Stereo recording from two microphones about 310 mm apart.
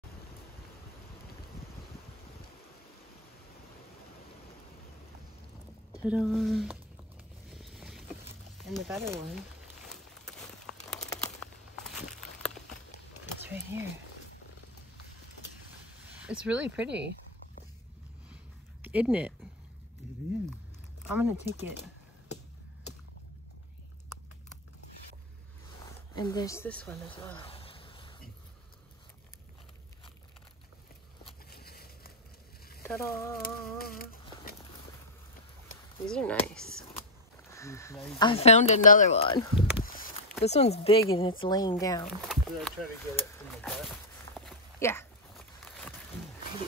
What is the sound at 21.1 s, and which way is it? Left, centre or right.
Speech, centre.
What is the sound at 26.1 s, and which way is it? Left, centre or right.
Speech, centre.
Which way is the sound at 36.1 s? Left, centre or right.
Centre.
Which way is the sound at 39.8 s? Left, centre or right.
Left.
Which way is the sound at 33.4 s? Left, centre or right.
Left.